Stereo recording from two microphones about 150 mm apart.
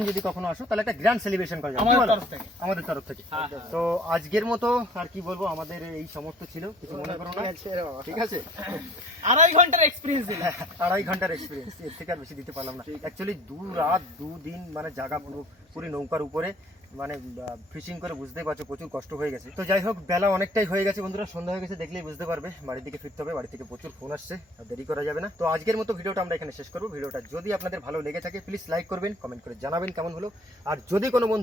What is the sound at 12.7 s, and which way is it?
Speech, 20° right (ahead or behind).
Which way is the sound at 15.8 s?
15° right (ahead or behind).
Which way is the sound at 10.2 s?
20° right (ahead or behind).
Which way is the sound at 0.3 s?
5° right (ahead or behind).